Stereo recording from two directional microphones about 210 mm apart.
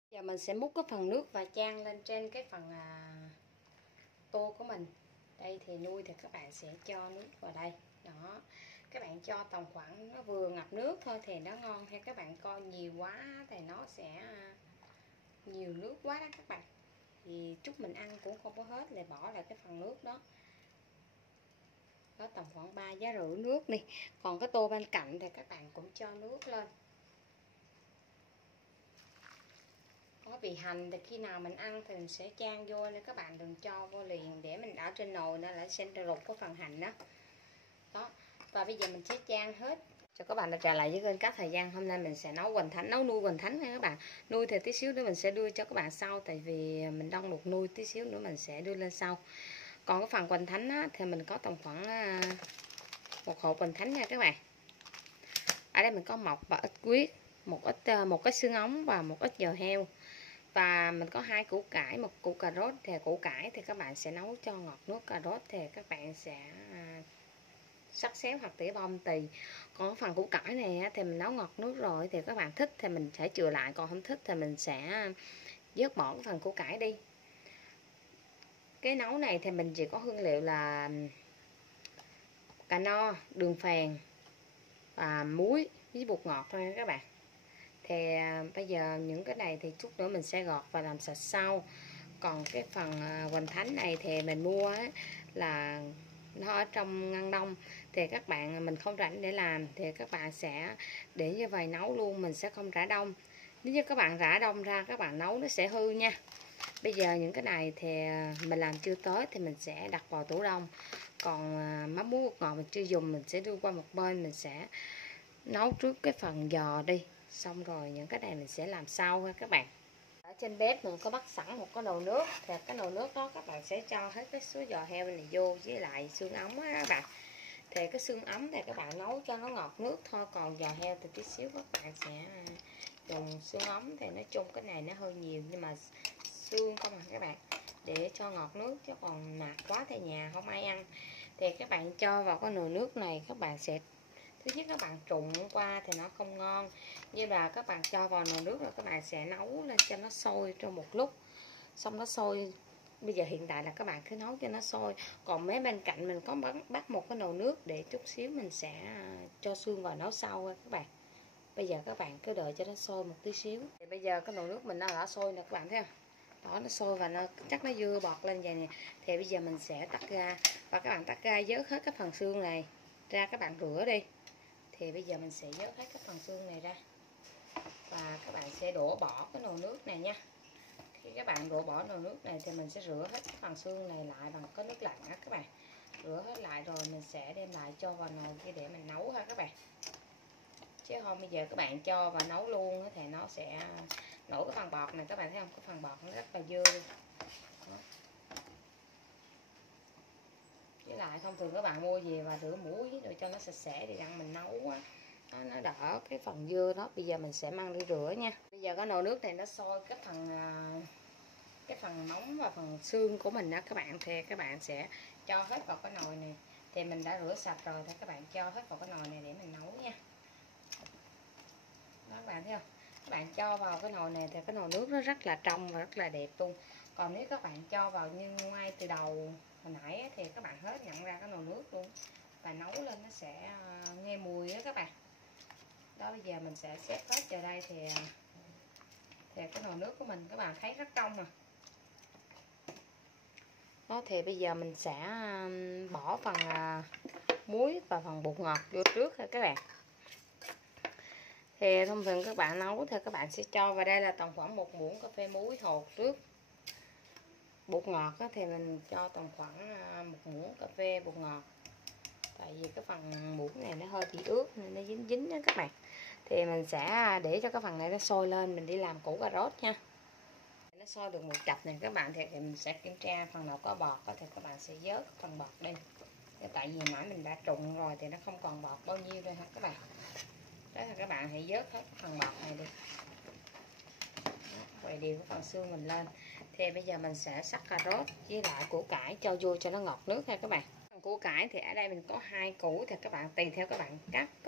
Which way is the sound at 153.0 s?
30° left (ahead or behind).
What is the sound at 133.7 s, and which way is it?
Speech, 55° left (ahead or behind).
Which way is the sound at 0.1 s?
30° left (ahead or behind).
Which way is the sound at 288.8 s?
30° left (ahead or behind).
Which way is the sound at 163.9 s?
10° left (ahead or behind).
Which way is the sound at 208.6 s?
30° left (ahead or behind).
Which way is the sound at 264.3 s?
10° left (ahead or behind).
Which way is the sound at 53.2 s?
40° left (ahead or behind).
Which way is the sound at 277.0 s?
50° left (ahead or behind).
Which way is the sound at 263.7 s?
30° left (ahead or behind).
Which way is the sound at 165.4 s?
40° left (ahead or behind).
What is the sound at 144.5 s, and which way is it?
Dishes, 55° left (ahead or behind).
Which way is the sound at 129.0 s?
25° left (ahead or behind).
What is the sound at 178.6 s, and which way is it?
Speech, 55° left (ahead or behind).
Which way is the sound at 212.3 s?
55° left (ahead or behind).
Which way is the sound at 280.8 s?
55° left (ahead or behind).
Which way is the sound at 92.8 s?
50° left (ahead or behind).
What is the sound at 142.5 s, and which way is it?
A woman's voice, 30° left (ahead or behind).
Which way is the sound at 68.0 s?
45° left (ahead or behind).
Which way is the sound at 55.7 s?
40° left (ahead or behind).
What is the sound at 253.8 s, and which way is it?
Speech, 50° left (ahead or behind).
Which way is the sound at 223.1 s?
50° left (ahead or behind).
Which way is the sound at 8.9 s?
55° left (ahead or behind).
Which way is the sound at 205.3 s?
55° left (ahead or behind).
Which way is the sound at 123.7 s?
35° left (ahead or behind).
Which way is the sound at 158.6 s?
35° left (ahead or behind).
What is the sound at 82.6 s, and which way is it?
A woman's voice, 50° left (ahead or behind).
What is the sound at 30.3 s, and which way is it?
A woman's voice, 55° left (ahead or behind).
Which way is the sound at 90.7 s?
40° left (ahead or behind).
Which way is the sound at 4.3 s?
60° left (ahead or behind).